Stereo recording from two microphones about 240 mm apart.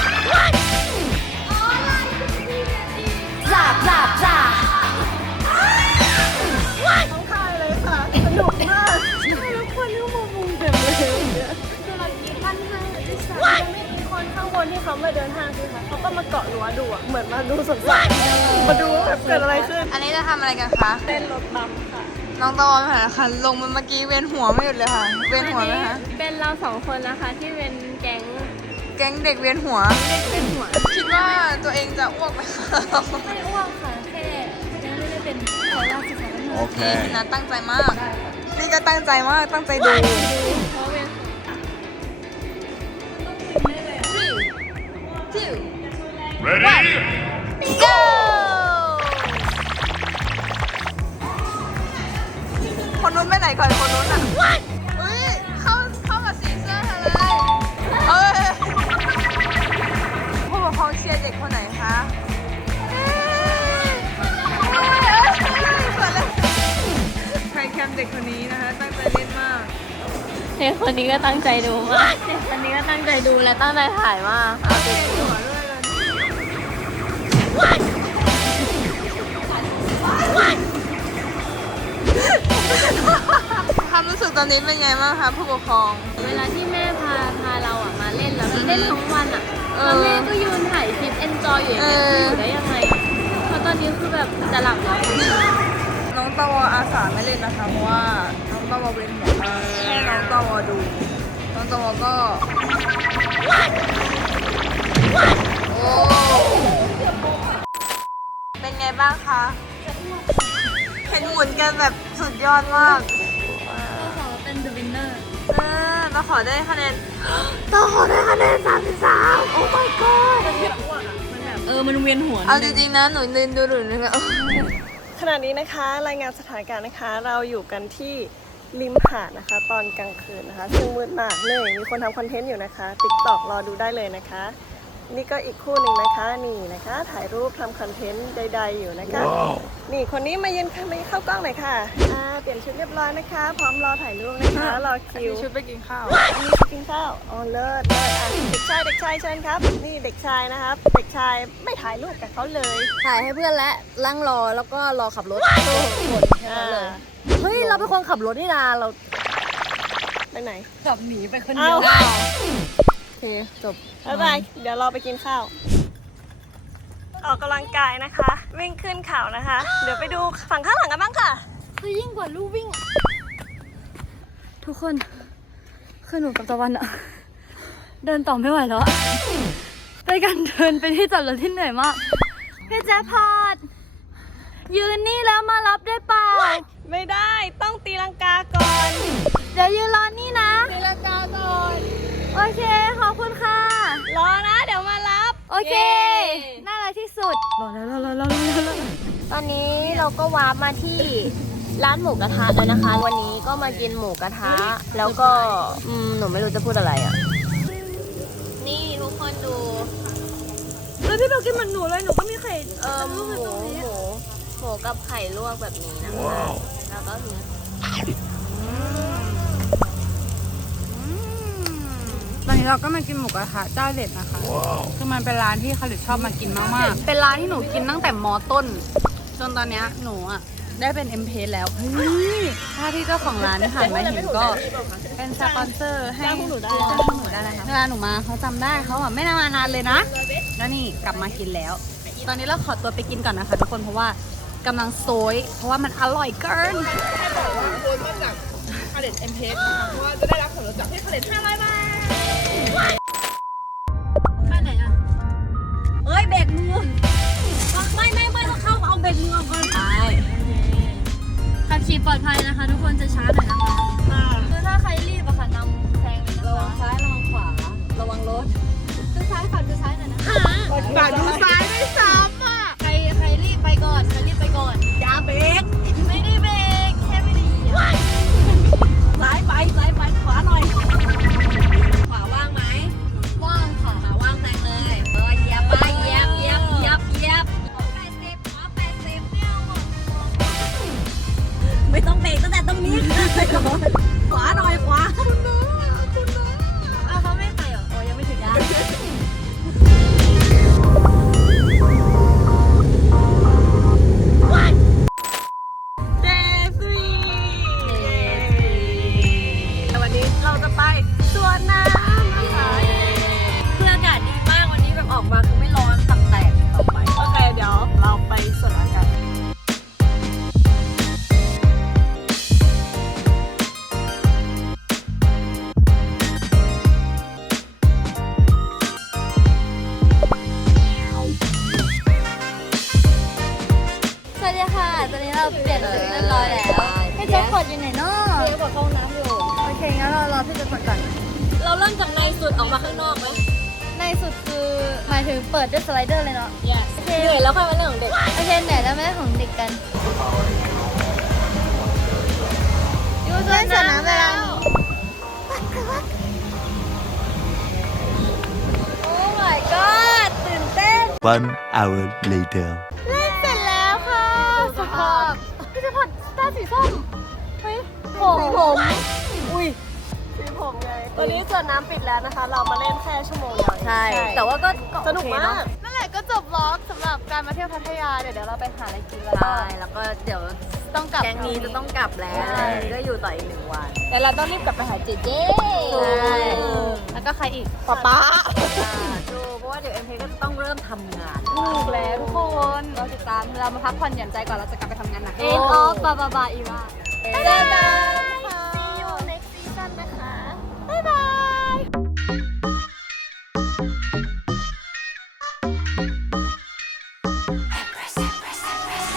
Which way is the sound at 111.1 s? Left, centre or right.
Centre.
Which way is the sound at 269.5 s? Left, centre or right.
Centre.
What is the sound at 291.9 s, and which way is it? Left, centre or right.
Music, centre.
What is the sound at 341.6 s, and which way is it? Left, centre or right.
Music, right.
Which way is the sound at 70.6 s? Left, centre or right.
Centre.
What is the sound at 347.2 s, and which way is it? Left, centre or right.
Speech, right.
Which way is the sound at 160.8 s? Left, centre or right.
Right.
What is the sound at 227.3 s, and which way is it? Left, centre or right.
A woman's voice, centre.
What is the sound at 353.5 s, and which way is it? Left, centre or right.
Speech, centre.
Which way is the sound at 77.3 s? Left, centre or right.
Centre.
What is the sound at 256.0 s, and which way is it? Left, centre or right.
Music, centre.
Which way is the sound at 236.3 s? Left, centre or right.
Centre.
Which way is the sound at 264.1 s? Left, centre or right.
Centre.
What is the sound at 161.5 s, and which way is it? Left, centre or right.
Speech, centre.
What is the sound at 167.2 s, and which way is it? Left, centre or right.
Speech, centre.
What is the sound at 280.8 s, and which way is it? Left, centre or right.
Music, centre.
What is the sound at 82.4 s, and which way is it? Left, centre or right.
Music, centre.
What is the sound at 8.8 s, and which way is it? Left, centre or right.
Music, centre.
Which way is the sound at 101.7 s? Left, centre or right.
Centre.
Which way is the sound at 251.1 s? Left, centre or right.
Left.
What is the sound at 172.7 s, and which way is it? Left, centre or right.
Music, centre.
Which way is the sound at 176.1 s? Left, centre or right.
Centre.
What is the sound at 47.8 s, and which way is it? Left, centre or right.
Music, centre.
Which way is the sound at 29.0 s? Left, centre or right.
Centre.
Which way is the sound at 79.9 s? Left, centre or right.
Centre.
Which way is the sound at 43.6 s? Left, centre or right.
Centre.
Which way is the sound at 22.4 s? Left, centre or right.
Centre.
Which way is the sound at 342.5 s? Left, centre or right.
Right.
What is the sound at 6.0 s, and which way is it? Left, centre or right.
Music, centre.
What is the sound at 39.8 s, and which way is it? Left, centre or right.
Speech, centre.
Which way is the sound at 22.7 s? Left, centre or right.
Right.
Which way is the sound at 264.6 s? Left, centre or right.
Centre.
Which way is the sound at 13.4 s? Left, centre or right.
Centre.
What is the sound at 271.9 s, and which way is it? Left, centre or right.
Music, right.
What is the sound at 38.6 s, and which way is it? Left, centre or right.
Speech, centre.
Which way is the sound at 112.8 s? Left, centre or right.
Centre.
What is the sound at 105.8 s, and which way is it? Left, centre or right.
Speech, centre.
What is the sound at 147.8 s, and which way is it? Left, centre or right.
Speech, centre.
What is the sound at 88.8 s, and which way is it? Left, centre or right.
Speech, centre.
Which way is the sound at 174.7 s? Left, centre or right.
Centre.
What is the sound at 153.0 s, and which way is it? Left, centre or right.
Speech, centre.